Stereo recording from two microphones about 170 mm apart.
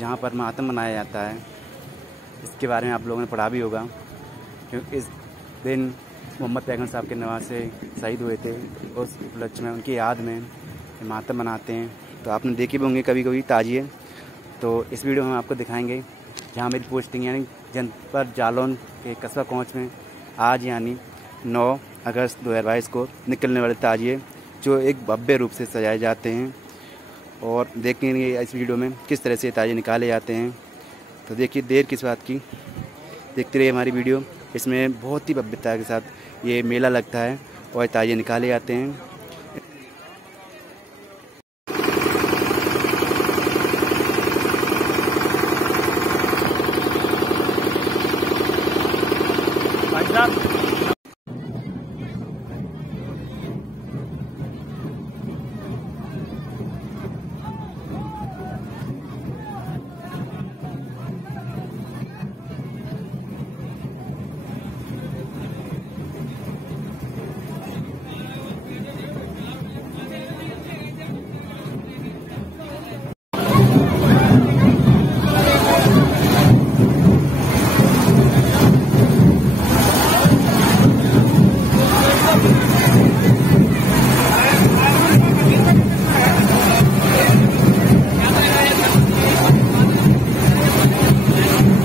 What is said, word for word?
यहाँ पर मातम मनाया जाता है। इसके बारे में आप लोगों ने पढ़ा भी होगा, क्योंकि इस दिन मोहम्मद पैगंबर साहब के नवासे शहीद हुए थे। उस उपलक्ष्य में उनकी याद में मातम मनाते हैं। तो आपने देखे भी होंगे कभी कभी ताजिए। तो इस वीडियो में हम आपको दिखाएंगे जहाँ मेरी पोस्टिंग यानी जनपद जालौन के कस्बा कोंच में आज यानी नौ अगस्त दो हज़ार बाईस को निकलने वाले ताजिए जो एक भव्य रूप से सजाए जाते हैं। और देखेंगे इस वीडियो में किस तरह से ताजिए निकाले जाते हैं। तो देखिए देर किस बात की, देखते रहिए हमारी वीडियो। इसमें बहुत ही भव्यता के साथ ये मेला लगता है और ताजिए निकाले जाते हैं।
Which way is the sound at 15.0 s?
15° left (ahead or behind).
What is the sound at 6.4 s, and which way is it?
Speech, 15° left (ahead or behind).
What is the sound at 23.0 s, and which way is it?
A man's voice, 5° left (ahead or behind).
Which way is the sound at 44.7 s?
20° left (ahead or behind).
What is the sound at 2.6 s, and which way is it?
Speech, 15° left (ahead or behind).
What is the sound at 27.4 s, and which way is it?
A man's voice, 5° right (ahead or behind).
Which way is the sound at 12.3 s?
Centre (ahead or behind).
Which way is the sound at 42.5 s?
Centre (ahead or behind).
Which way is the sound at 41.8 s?
20° left (ahead or behind).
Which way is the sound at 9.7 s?
5° left (ahead or behind).